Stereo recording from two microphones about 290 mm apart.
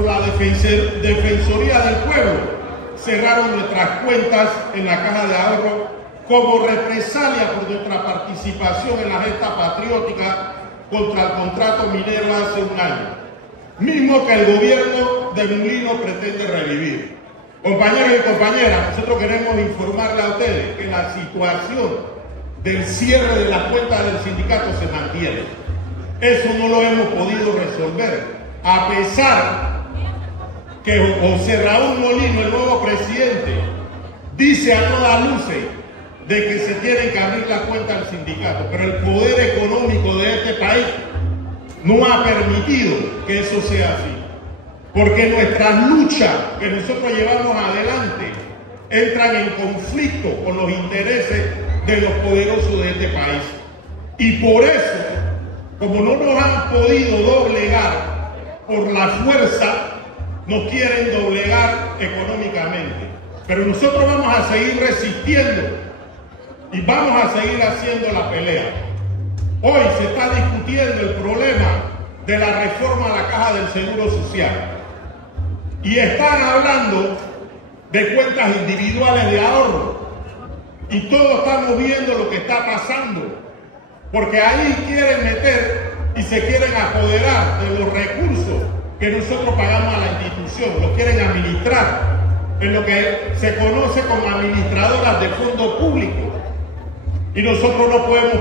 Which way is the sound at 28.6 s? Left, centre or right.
Left.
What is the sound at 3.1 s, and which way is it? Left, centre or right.
A man's voice, left.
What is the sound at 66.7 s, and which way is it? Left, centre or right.
A man's voice, left.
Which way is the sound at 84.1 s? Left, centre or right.
Left.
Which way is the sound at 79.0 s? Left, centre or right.
Left.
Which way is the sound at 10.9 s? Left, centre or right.
Left.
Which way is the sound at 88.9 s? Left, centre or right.
Left.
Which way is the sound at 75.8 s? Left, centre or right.
Left.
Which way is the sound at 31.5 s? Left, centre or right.
Left.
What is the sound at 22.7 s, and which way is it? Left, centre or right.
A man's voice, left.